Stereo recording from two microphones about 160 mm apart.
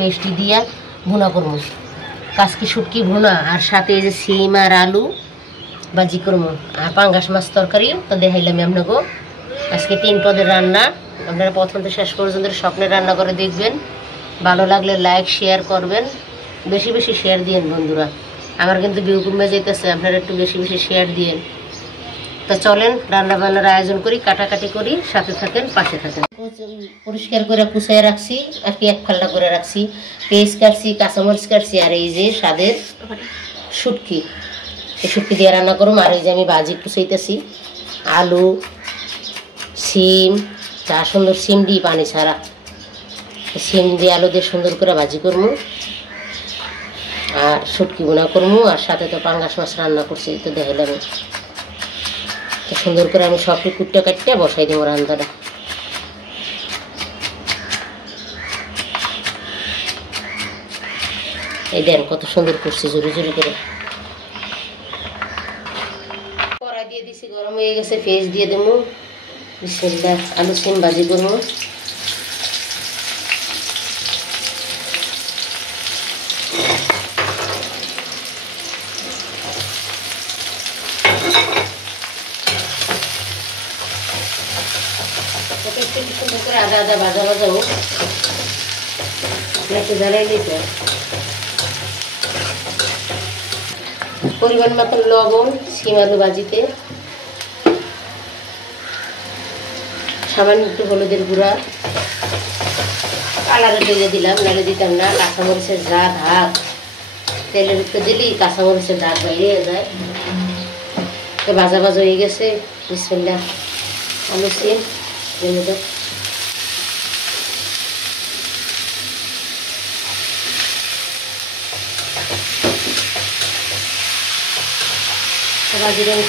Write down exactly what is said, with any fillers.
মিষ্টি দিয়া ভুনা করবো, কাসকি শুটকি ভুনা, আর সাথে এই যে সিম আর আলু ভাজি করবো, আর পাঙ্গাস মাছ তরকারি। তো দেখাইলাম আপনাকে আজকে তিন পদের রান্না। আপনারা প্রথম থেকে শেষ পর্যন্ত স্বপ্নে রান্না করে দেখবেন। ভালো লাগলে লাইক শেয়ার করবেন, বেশি বেশি শেয়ার দিয়েন বন্ধুরা। আমার কিন্তু ভিউ কমে যেতেছে, আপনারা একটু বেশি বেশি শেয়ার দিয়েন। তো চলেন রান্না বান্নার আয়োজন করি, কাটাকাটি করি, সাথে থাকেন, পাশে থাকেন। পরিষ্কার করে কুচাই রাখছি আর কি, এক ফাল্লা করে রাখছি। পেঁয়াজ কাটছি, কাঁচামরিচ কাটছি, আর এই যে স্বাদের শুটকি, এই শুটকি দিয়ে রান্না করুম। আর এই যে আমি ভাজি কুচাইতেছি আলু, সিম, যা সুন্দর সিম দিই পানি ছাড়া, সিম দিয়ে আলু দিয়ে সুন্দর করে ভাজি করবো, আর শুটকি বোনা করবো, আর সাথে তো পাঙ্গাস মাছ রান্না করছি। তো দেখাইলাম সুন্দর করে আমি সব কুটটা কাটতে বসাই দেবো রান্নাটা। এই দেন কত সুন্দর করছি জোরে জোরে করে। কড়াই দিয়ে দিছি, গরম হয়ে গেছে, পেঁয়াজ দিয়ে দেবো। বিসমিল্লাহ, আলু সিম ভাজি করবো। সুন্দর করে আদা আদা ভাজা ভাজাবো, একটু জ্বালাই দিতে। পরিমাণ মতো লবণ সিম আলু ভাজিতে, সামান্য একটু হলুদের গুঁড়া, কালারে ঢেলে দিলাম, নাহলে দিতাম না। কাঁচামরিচের যা ধাক, তেলের উপরে দিলেই কাঁচামরিচের ধাক বাইরে যায়। তো ভাজা ভাজা হয়ে গেছে। বিসমিল্লাহ, আলু সিম ঢেলে দাও। ভাজি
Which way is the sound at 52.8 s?
20° right (ahead or behind).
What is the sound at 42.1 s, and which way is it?
Speech, 25° right (ahead or behind).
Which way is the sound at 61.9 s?
30° right (ahead or behind).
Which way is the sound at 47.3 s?
25° right (ahead or behind).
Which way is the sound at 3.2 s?
15° left (ahead or behind).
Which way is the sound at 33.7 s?
55° right (ahead or behind).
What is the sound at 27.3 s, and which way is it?
A woman's voice, 50° right (ahead or behind).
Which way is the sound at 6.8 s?
20° left (ahead or behind).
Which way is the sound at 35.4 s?
40° right (ahead or behind).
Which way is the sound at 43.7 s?
25° right (ahead or behind).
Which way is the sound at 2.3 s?
10° right (ahead or behind).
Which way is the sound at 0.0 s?
20° right (ahead or behind).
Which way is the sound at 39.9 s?
20° right (ahead or behind).